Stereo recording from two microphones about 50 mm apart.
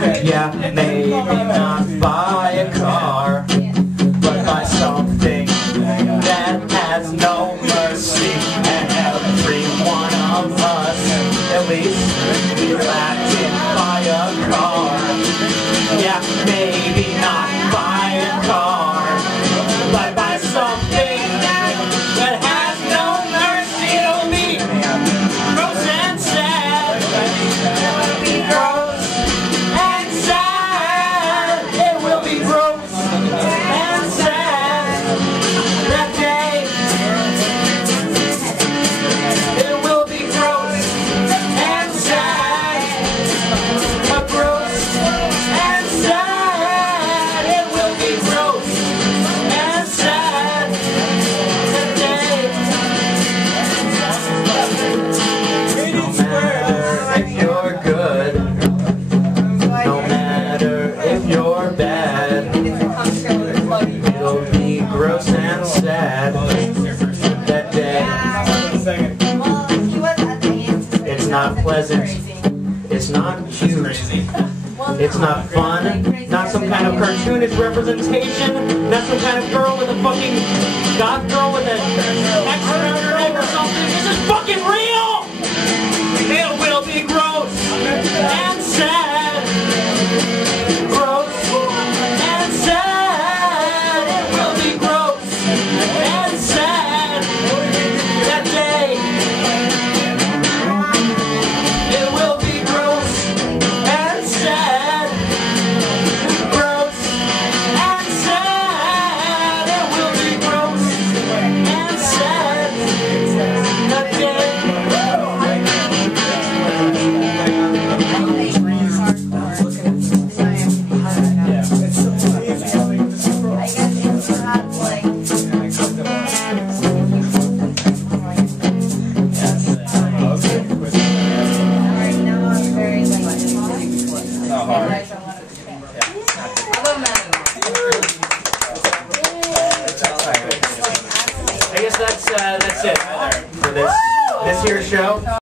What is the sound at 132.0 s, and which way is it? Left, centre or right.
Music, centre.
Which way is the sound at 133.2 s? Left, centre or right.
Centre.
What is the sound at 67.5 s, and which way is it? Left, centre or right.
Music, centre.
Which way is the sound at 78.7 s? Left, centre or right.
Centre.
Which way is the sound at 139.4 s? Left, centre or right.
Left.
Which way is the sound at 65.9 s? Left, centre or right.
Centre.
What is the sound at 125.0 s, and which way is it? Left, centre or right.
Music, centre.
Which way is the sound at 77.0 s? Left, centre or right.
Centre.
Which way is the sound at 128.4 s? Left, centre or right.
Centre.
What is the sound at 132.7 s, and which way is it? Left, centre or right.
Music, left.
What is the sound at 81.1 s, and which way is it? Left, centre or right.
Speech, centre.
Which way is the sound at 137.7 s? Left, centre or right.
Left.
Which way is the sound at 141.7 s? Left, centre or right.
Left.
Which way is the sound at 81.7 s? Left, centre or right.
Centre.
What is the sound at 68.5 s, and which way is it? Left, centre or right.
Music, centre.